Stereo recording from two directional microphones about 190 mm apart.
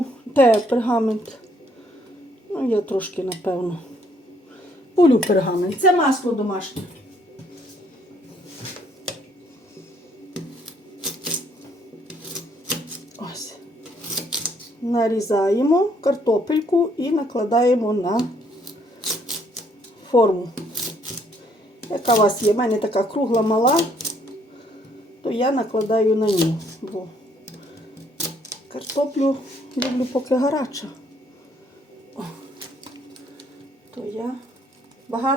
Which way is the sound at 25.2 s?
25° left (ahead or behind).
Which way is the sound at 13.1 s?
20° left (ahead or behind).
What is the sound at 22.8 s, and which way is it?
Speech, 25° left (ahead or behind).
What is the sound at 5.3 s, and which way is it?
A woman's voice, 50° left (ahead or behind).